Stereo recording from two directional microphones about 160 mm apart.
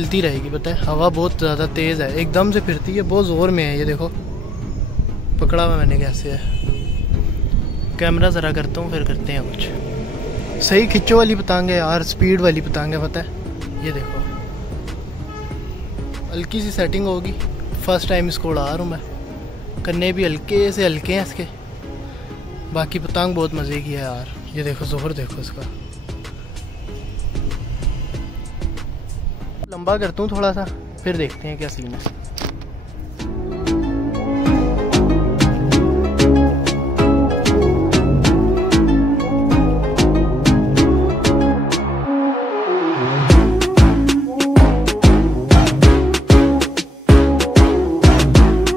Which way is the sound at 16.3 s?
Centre (ahead or behind).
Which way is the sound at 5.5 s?
5° left (ahead or behind).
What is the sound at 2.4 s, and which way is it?
Speech, 20° left (ahead or behind).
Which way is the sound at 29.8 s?
5° left (ahead or behind).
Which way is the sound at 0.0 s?
Centre (ahead or behind).